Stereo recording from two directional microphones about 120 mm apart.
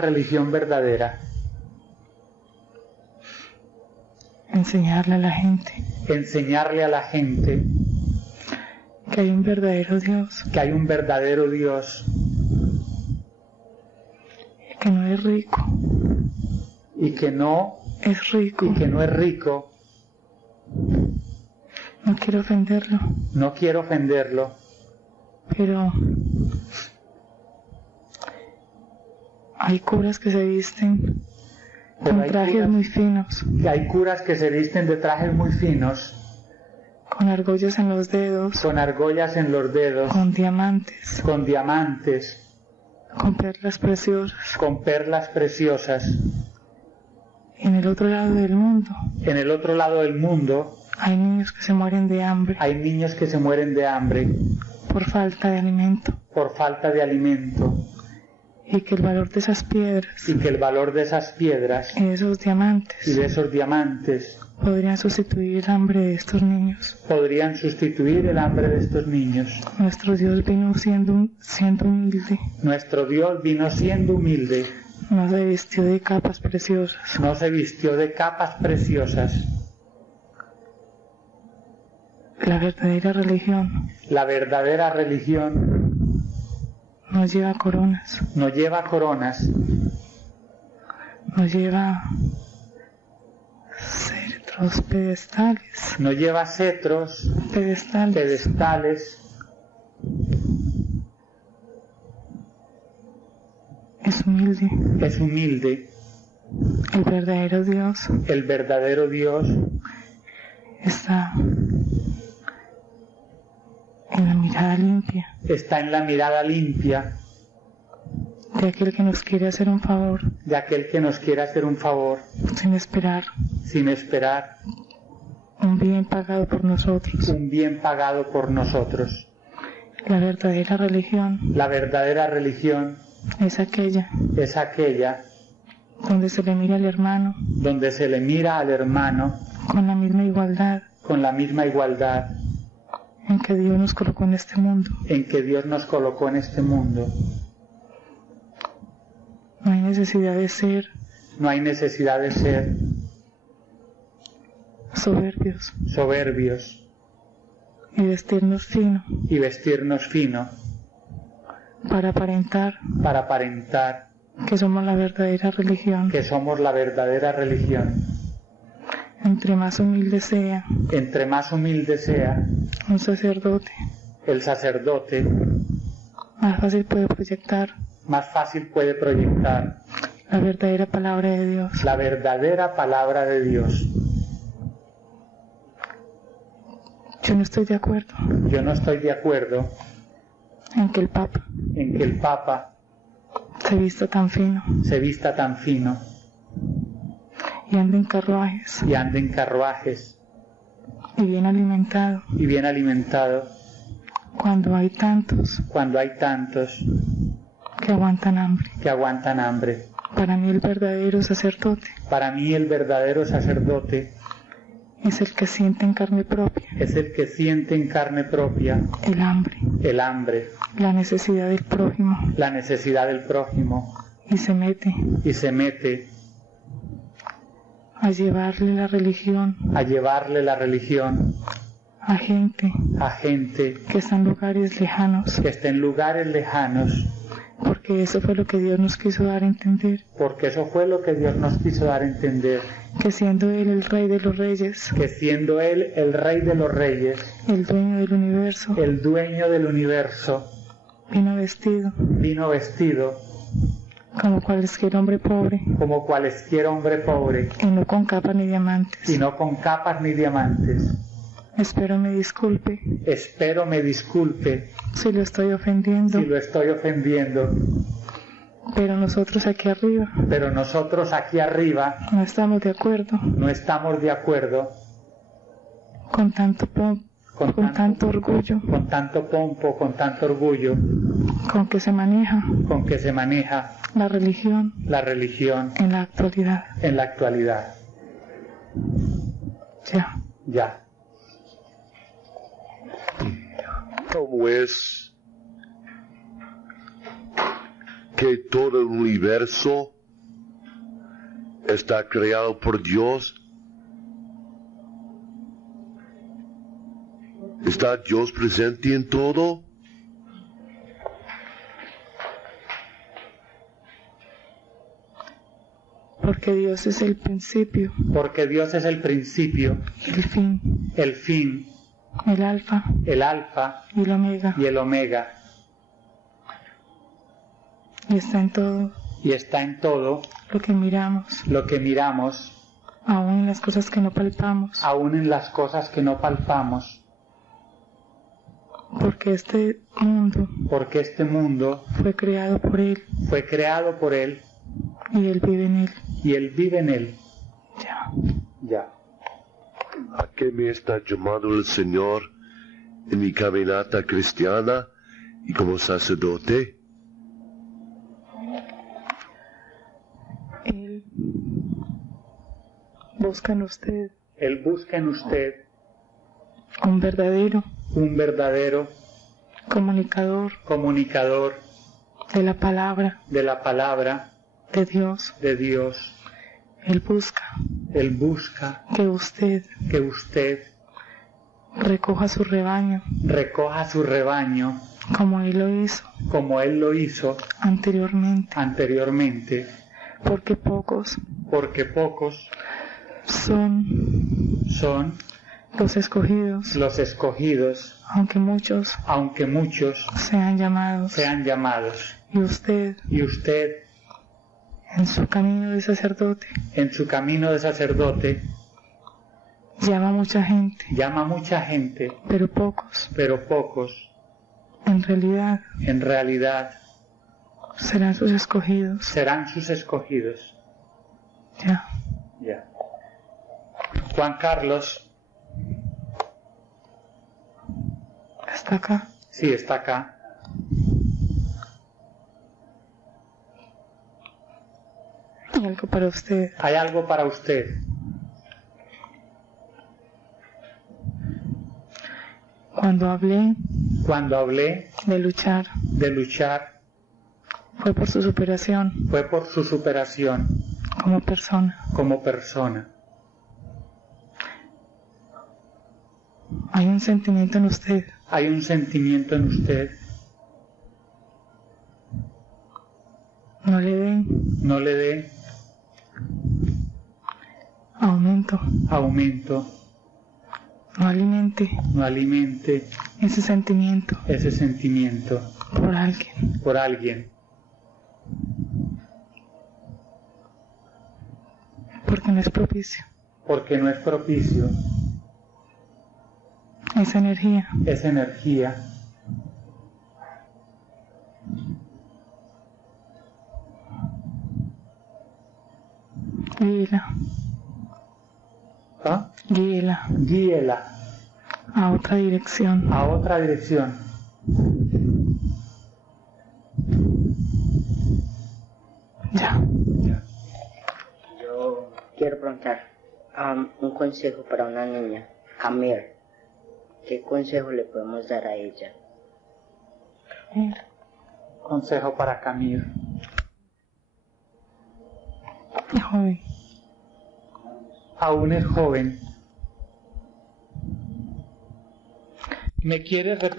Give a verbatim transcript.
religión verdadera? Enseñarle a la gente. Enseñarle a la gente. Que hay un verdadero Dios. Que hay un verdadero Dios. Y que no es rico. Y que no es rico. Y que no es rico. No quiero ofenderlo. No quiero ofenderlo. Pero hay curas que se visten con trajes curas, muy finos. Hay curas que se visten de trajes muy finos. Con argollas en los dedos. Con argollas en los dedos. Con diamantes. Con diamantes. Con perlas preciosas. Con perlas preciosas. En el otro lado del mundo. En el otro lado del mundo. Hay niños que se mueren de hambre. Hay niños que se mueren de hambre. Por falta de alimento. Por falta de alimento. Y que el valor de esas piedras. Y que el valor de esas piedras. Y de esos diamantes. Y de esos diamantes. Podrían sustituir el hambre de estos niños. Podrían sustituir el hambre de estos niños. Nuestro Dios vino siendo, siendo humilde. Nuestro Dios vino siendo humilde. No se vistió de capas preciosas. No se vistió de capas preciosas. La verdadera religión. La verdadera religión. No lleva coronas. No lleva coronas. No lleva cetros, pedestales. No lleva cetros, pedestales. pedestales. Es humilde. Es humilde. El verdadero Dios. El verdadero Dios. Está en la mirada limpia. Está en la mirada limpia. De aquel que nos quiere hacer un favor. De aquel que nos quiere hacer un favor. Sin esperar. Sin esperar. Un bien pagado por nosotros. Un bien pagado por nosotros. La verdadera religión. La verdadera religión. Es aquella. Es aquella. Donde se le mira al hermano. Donde se le mira al hermano. Con la misma igualdad. Con la misma igualdad. En que Dios nos colocó en este mundo. En que Dios nos colocó en este mundo. No hay necesidad de ser. No hay necesidad de ser. Soberbios. Soberbios. Y vestirnos fino. Y vestirnos fino. Para aparentar. Para aparentar. Que somos la verdadera religión. Que somos la verdadera religión. Entre más humilde sea. Entre más humilde sea. Un sacerdote. El sacerdote. Más fácil puede proyectar. Más fácil puede proyectar. La verdadera palabra de Dios. La verdadera palabra de Dios. Yo no estoy de acuerdo. Yo no estoy de acuerdo. En que el Papa. En que el Papa. Se vista tan fino. Se vista tan fino. Y anda en carruajes. Y anda en carruajes. Y bien alimentado. Y bien alimentado. Cuando hay tantos. Cuando hay tantos. Que aguantan hambre. Que aguantan hambre. Para mí el verdadero sacerdote. Para mí el verdadero sacerdote. Es el que siente en carne propia. Es el que siente en carne propia. El hambre. El hambre. La necesidad del prójimo. La necesidad del prójimo. Y se mete. Y se mete. A llevarle la religión. A llevarle la religión. A gente. A gente. Que está en lugares lejanos. Que está en lugares lejanos. Porque eso fue lo que Dios nos quiso dar a entender. Porque eso fue lo que Dios nos quiso dar a entender. Que siendo Él el Rey de los Reyes. Que siendo Él el Rey de los Reyes. El dueño del universo. El dueño del universo. Vino vestido. Vino vestido. Como cualquier hombre pobre. Como cualquier hombre pobre. Y no con capas ni diamantes. Y no con capas ni diamantes. Espero me disculpe. Espero me disculpe. Si lo estoy ofendiendo. Si lo estoy ofendiendo. Pero nosotros aquí arriba. Pero nosotros aquí arriba. No estamos de acuerdo. No estamos de acuerdo. Con tanto pompo, con, con tanto, tanto orgullo. Con tanto pompo, con tanto orgullo. Con que se maneja. Con que se maneja. La religión. La religión. En la actualidad. En la actualidad. Ya. Ya. ¿Cómo es que todo el universo está creado por Dios? ¿Está Dios presente en todo? Porque Dios es el principio. Porque Dios es el principio. El fin. El fin. El alfa. El alfa. Y el omega. Y el omega. Y está en todo. Y está en todo. Lo que miramos. Lo que miramos. Aún en las cosas que no palpamos. Aún en las cosas que no palpamos. Porque este mundo. Porque este mundo. Fue creado por Él. Fue creado por Él. Y Él vive en Él. Y Él vive en Él. Ya. Ya. ¿A qué me está llamando el Señor en mi caminata cristiana y como sacerdote? Él busca en usted. Él busca en usted un verdadero, un verdadero comunicador, comunicador de la palabra, de la palabra de Dios, de Dios. Él busca, Él busca que usted, que usted recoja su rebaño, recoja su rebaño, como Él lo hizo, como Él lo hizo anteriormente, anteriormente, porque pocos, porque pocos son, son los escogidos, los escogidos, aunque muchos, aunque muchos sean llamados, sean llamados, y usted, y usted en su camino de sacerdote, en su camino de sacerdote, llama a mucha gente, llama a mucha gente, pero pocos, pero pocos, en realidad, en realidad, serán sus escogidos, serán sus escogidos. Ya, ya. Juan Carlos, ¿está acá? Sí, está acá. Hay algo para usted. Hay algo para usted. Cuando hablé, cuando hablé de luchar, de luchar, fue por su superación, fue por su superación, como persona, como persona. Hay un sentimiento en usted, hay un sentimiento en usted. No le dé, no le dé aumento, aumento. No alimente, no alimente ese sentimiento, ese sentimiento por alguien, por alguien. Porque no es propicio, porque no es propicio. Esa energía, esa energía guíela, ¿ah? guíela, guíela a otra dirección, a otra dirección. Ya. ya. Yo quiero preguntar um, un consejo para una niña, Camille. ¿Qué consejo le podemos dar a ella? Consejo para Camille. Es joven. Aún es joven. ¿Me quieres repetir?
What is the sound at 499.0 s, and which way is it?
Speech, 25° right (ahead or behind).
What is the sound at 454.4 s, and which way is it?
Music, 20° right (ahead or behind).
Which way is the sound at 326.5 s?
25° right (ahead or behind).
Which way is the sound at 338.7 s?
25° right (ahead or behind).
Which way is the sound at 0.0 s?
25° right (ahead or behind).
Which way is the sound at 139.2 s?
25° right (ahead or behind).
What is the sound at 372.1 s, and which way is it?
Speech, 25° right (ahead or behind).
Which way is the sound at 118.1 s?
25° right (ahead or behind).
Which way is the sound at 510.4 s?
20° right (ahead or behind).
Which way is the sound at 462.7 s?
25° right (ahead or behind).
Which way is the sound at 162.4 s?
25° right (ahead or behind).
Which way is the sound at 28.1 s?
20° right (ahead or behind).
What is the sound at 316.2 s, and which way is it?
Speech, 25° right (ahead or behind).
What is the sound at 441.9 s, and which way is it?
A man's voice, 25° right (ahead or behind).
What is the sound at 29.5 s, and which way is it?
Speech, 25° right (ahead or behind).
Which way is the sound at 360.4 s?
25° right (ahead or behind).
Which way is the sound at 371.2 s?
25° right (ahead or behind).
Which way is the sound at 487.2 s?
25° right (ahead or behind).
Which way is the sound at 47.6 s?
20° right (ahead or behind).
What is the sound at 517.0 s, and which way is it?
Speech, 25° right (ahead or behind).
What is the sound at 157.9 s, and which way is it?
A woman's voice, 25° right (ahead or behind).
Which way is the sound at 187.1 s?
25° right (ahead or behind).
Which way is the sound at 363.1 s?
25° right (ahead or behind).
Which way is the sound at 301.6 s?
25° right (ahead or behind).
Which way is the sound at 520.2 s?
25° right (ahead or behind).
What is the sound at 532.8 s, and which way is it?
Speech, 50° right (ahead or behind).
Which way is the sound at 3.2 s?
25° right (ahead or behind).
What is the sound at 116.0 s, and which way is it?
A man's voice, 25° right (ahead or behind).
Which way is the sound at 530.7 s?
25° right (ahead or behind).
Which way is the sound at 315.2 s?
20° right (ahead or behind).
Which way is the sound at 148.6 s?
25° right (ahead or behind).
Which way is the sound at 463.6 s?
25° right (ahead or behind).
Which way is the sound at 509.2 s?
25° right (ahead or behind).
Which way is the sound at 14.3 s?
20° right (ahead or behind).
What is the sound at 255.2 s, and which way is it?
Speech, 25° right (ahead or behind).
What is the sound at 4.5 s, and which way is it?
Speech, 20° right (ahead or behind).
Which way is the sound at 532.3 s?
25° right (ahead or behind).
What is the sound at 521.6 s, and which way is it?
Speech, 25° right (ahead or behind).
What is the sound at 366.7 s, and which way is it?
A woman's voice, 25° right (ahead or behind).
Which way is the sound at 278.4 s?
20° right (ahead or behind).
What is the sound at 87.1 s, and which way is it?
Speech, 25° right (ahead or behind).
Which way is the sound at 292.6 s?
25° right (ahead or behind).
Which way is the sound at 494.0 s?
25° right (ahead or behind).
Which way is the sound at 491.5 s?
20° right (ahead or behind).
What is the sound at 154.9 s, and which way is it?
A woman's voice, 25° right (ahead or behind).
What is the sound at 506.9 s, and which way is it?
Wild animals, 25° right (ahead or behind).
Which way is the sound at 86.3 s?
25° right (ahead or behind).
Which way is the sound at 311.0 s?
25° right (ahead or behind).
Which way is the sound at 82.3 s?
20° right (ahead or behind).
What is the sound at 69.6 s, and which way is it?
Speech, 25° right (ahead or behind).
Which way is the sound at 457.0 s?
25° right (ahead or behind).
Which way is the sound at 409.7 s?
25° right (ahead or behind).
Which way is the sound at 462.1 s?
25° right (ahead or behind).